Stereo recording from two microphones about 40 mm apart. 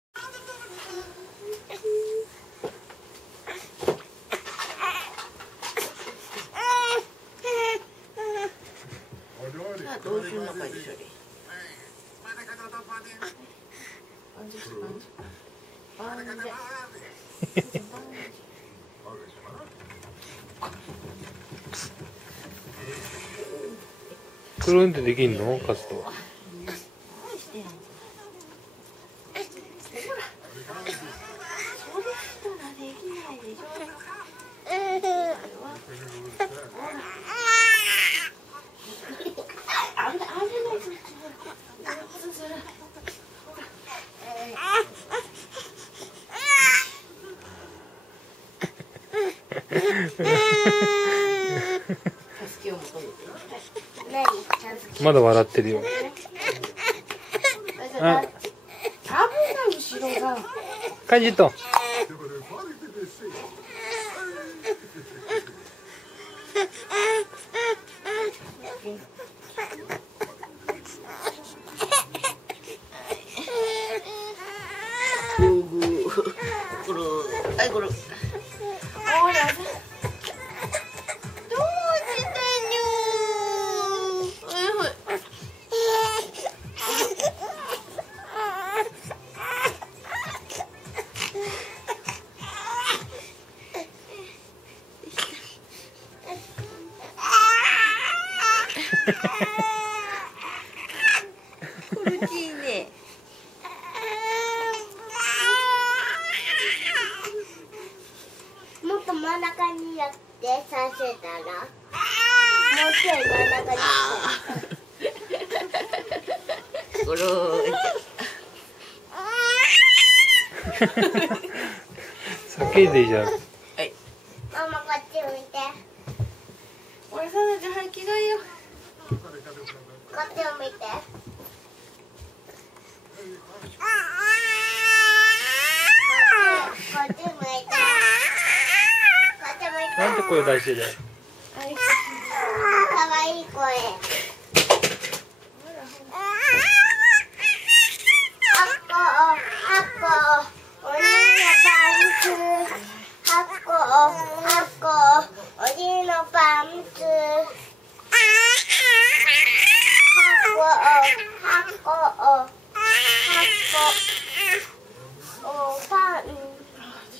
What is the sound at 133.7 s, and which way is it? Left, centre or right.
Baby cry, centre.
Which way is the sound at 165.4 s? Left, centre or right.
Centre.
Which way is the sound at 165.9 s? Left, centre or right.
Centre.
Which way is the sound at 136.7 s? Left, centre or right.
Left.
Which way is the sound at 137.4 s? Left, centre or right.
Centre.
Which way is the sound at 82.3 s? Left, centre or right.
Centre.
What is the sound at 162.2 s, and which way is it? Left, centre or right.
Babbling, left.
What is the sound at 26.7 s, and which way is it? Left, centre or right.
Cat, centre.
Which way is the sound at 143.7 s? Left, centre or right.
Centre.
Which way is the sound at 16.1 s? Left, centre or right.
Centre.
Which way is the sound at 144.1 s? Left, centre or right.
Left.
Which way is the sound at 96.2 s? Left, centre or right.
Centre.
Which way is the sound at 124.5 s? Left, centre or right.
Centre.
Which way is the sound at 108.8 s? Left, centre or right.
Centre.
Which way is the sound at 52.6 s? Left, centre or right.
Centre.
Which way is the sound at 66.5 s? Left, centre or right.
Centre.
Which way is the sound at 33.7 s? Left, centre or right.
Centre.